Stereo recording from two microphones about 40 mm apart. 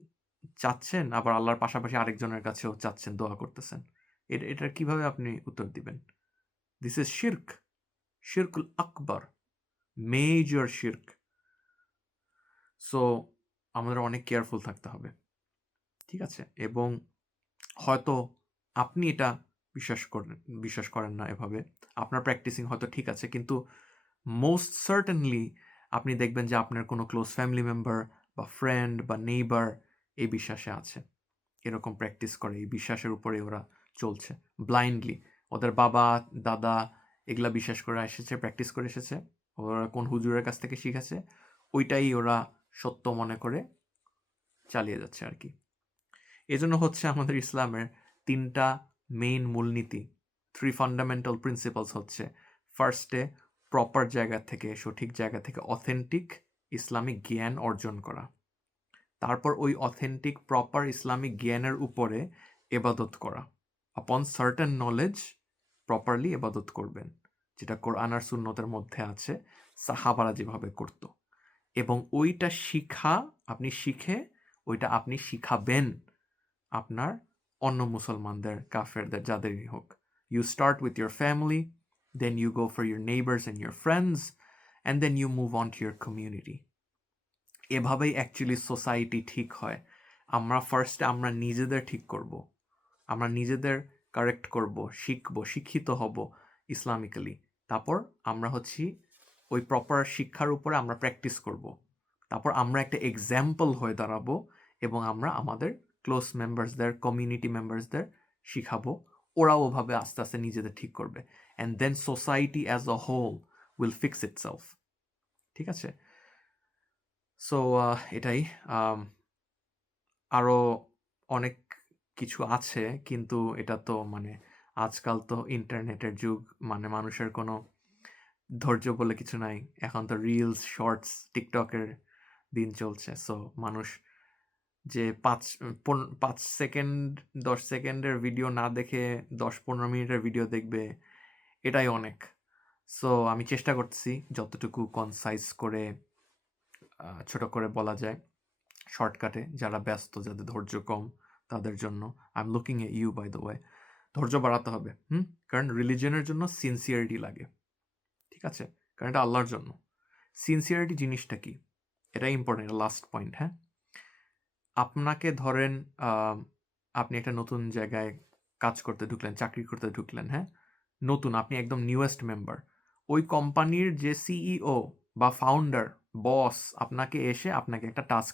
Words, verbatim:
চাচ্ছেন, আবার আল্লাহর পাশাপাশি আরেকজনের কাছেও চাচ্ছেন, দোয়া করতেছেন। এটা এটা কিভাবে আপনি উত্তর দিবেন? দিস ইজ শিরক, শিরকুল আকবর, মেজর শিরক। সো আমাদের অনেক কেয়ারফুল থাকতে হবে, ঠিক আছে? এবং হয়তো আপনি এটা বিশ্বাস করেন বিশ্বাস করেন না এভাবে, আপনার প্র্যাকটিসিং হয়তো ঠিক আছে, কিন্তু মোস্ট সার্টেনলি আপনি দেখবেন যে আপনার কোনো ক্লোজ ফ্যামিলি মেম্বার বা ফ্রেন্ড বা নেইবার এই বিশ্বাসে আছে, এরকম প্র্যাকটিস করে, এই বিশ্বাসের উপরে ওরা চলছে ব্লাইন্ডলি। ওদের বাবা দাদা এগুলা বিশ্বাস করে এসেছে, প্র্যাকটিস করে এসেছে, ওরা কোন হুজুরের কাছ থেকে শিখেছে, ওইটাই ওরা সত্য মনে করে চালিয়ে যাচ্ছে আর কি। এজন্য হচ্ছে আমাদের ইসলামের তিনটা মেইন মূলনীতি, থ্রি ফান্ডামেন্টাল প্রিন্সিপালস হচ্ছে, ফার্স্টে প্রপার জায়গা থেকে, সঠিক জায়গা থেকে অথেন্টিক ইসলামিক জ্ঞান অর্জন করা, তারপর ওই অথেন্টিক প্রপার ইসলামিক জ্ঞানের উপরে এবাদত করা, আপন সার্টেন নলেজ প্রপারলি এবাদত করবেন, যেটা কোরআন আর সুন্নতের মধ্যে আছে, সাহাবারা যেভাবে করতো, এবং ওইটা শিখা, আপনি শিখে ওইটা আপনি শিখাবেন আপনার অন্য মুসলমানদের, কাফেরদের, যাদেরই হোক। You start with your family, then you go for your neighbours and your friends, and then you move on to your community. এভাবেই অ্যাকচুয়ালি সোসাইটি ঠিক হয়। আমরা ফার্স্টে আমরা নিজেদের ঠিক করব, আমরা নিজেদের কারেক্ট করব, শিখব, শিক্ষিত হব ইসলামিক্যালি, তারপর আমরা হচ্ছি ওই প্রপার শিক্ষার উপরে আমরা প্র্যাকটিস করব, তারপর আমরা একটা এক্সাম্পল হয়ে দাঁড়াবো, এবং আমরা আমাদের ক্লোজ মেম্বার্সদের, কমিউনিটি মেম্বার্সদের শিখাবো, ওরাও ওভাবে আস্তে আস্তে নিজেদের ঠিক করবে, and then society as a whole will fix itself, ঠিক আছে? সো এটাই, আরও অনেক কিছু আছে, কিন্তু এটা তো মানে আজকাল তো ইন্টারনেটের যুগ, মানে মানুষের কোনো ধৈর্য বলে কিছু নাই, এখন তো রিলস, শর্টস, টিকটকের দিন চলছে। সো মানুষ যে পাঁচ পাঁচ সেকেন্ড দশ সেকেন্ডের ভিডিও না দেখে দশ পনেরো মিনিটের ভিডিও দেখবে, এটাই অনেক। সো আমি চেষ্টা করছি যতটুকু কনসাইজ করে, ছোট করে বলা যায়, শর্টকাটে, যারা ব্যস্ত, যাদের ধৈর্য কম তাদের জন্য। I am looking at U by the way, ধৈর্য বাড়াতে হবে, হুম কারণ রিলিজনের জন্য সিনসিয়ারিটি লাগে, ঠিক আছে? কারণ এটা আল্লাহর জন্য। সিনসিয়ারিটি জিনিসটা কি, এটা ইম্পর্টেন্ট, লাস্ট পয়েন্ট। হ্যাঁ, আপনাকে ধরেন আপনি একটা নতুন জায়গায় কাজ করতে ঢুকলেন, চাকরি করতে ঢুকলেন, হ্যাঁ নতুন, আপনি একদম নিউয়েস্ট মেম্বার। ওই কোম্পানির যে সিইও বা ফাউন্ডার, বস আপনাকে এসে আপনাকে একটা টাস্ক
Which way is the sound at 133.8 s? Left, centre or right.
Left.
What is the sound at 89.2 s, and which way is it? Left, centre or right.
Speech, left.